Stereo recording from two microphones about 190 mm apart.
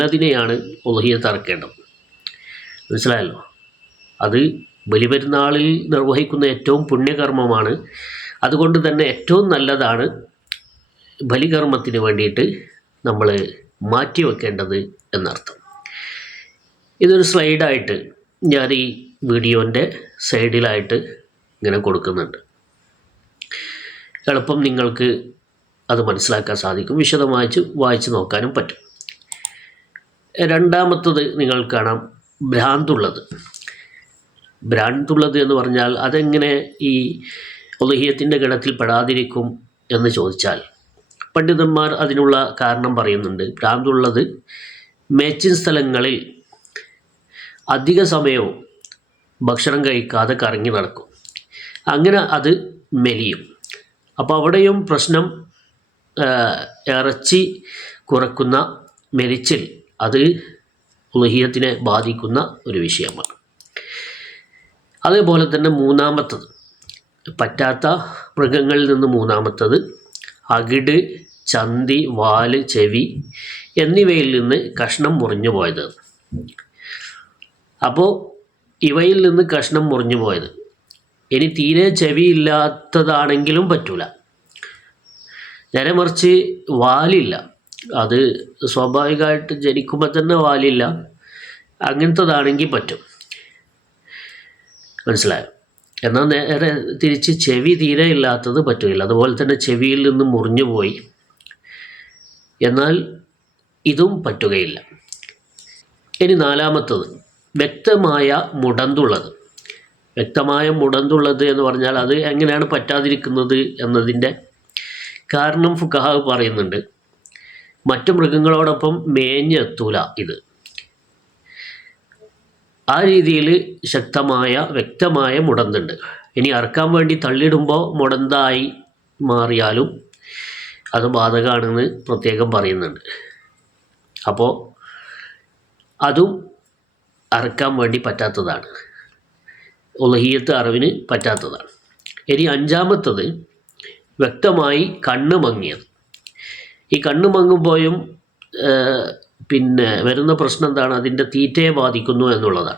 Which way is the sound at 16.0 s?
Centre (ahead or behind).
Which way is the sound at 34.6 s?
Centre (ahead or behind).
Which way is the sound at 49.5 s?
Centre (ahead or behind).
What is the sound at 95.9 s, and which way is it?
Speech, centre (ahead or behind).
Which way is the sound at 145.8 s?
50° right (ahead or behind).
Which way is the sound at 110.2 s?
Centre (ahead or behind).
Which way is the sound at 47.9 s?
Centre (ahead or behind).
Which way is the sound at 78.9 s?
Centre (ahead or behind).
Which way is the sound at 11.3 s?
Centre (ahead or behind).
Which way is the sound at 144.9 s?
Centre (ahead or behind).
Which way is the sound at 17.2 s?
Centre (ahead or behind).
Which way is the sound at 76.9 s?
Centre (ahead or behind).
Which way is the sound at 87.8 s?
Centre (ahead or behind).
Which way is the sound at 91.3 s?
Centre (ahead or behind).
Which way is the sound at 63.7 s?
Centre (ahead or behind).